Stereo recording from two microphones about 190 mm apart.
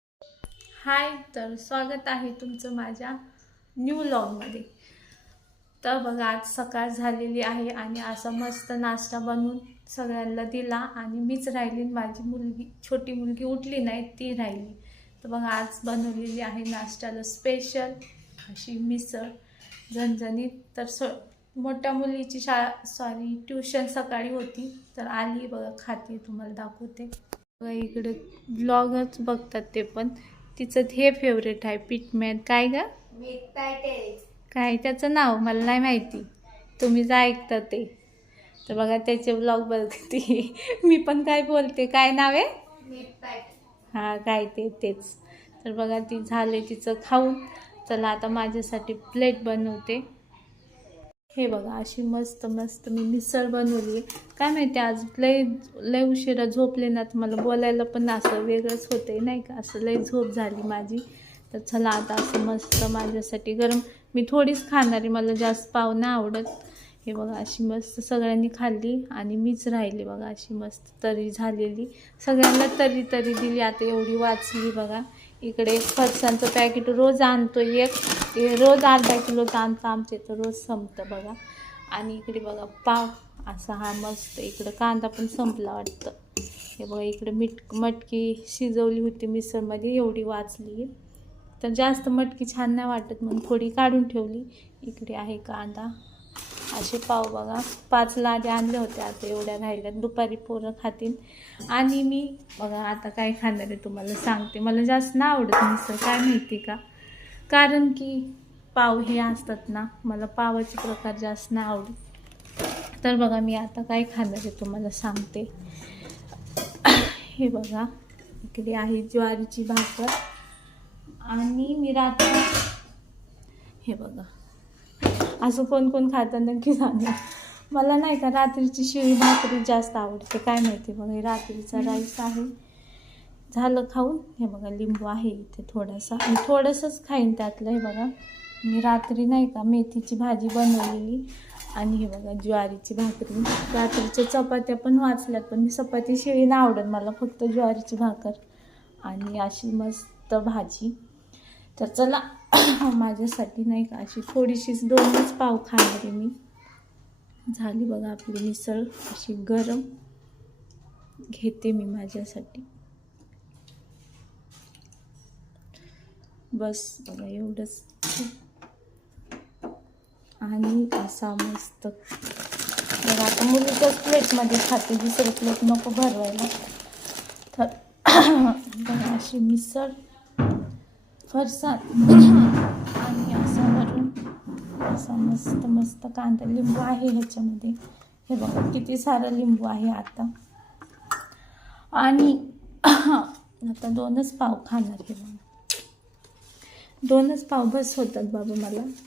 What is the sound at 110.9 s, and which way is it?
Speech, 15° left (ahead or behind).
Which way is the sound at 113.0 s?
Centre (ahead or behind).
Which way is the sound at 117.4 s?
5° right (ahead or behind).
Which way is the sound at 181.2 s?
20° right (ahead or behind).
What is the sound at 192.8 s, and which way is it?
Cough, 10° right (ahead or behind).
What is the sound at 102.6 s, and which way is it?
A woman's voice, 20° left (ahead or behind).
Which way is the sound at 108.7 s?
20° left (ahead or behind).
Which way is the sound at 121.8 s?
45° right (ahead or behind).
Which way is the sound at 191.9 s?
5° left (ahead or behind).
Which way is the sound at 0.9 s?
5° left (ahead or behind).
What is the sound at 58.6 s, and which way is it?
A woman's voice, 15° right (ahead or behind).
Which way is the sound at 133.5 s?
Centre (ahead or behind).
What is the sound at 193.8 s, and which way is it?
A woman's voice, 10° right (ahead or behind).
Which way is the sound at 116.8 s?
Centre (ahead or behind).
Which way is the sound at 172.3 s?
15° right (ahead or behind).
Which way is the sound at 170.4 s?
20° right (ahead or behind).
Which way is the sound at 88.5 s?
Centre (ahead or behind).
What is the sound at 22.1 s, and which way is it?
A woman's voice, 5° left (ahead or behind).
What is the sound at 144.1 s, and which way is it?
Speech, 10° right (ahead or behind).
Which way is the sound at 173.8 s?
10° right (ahead or behind).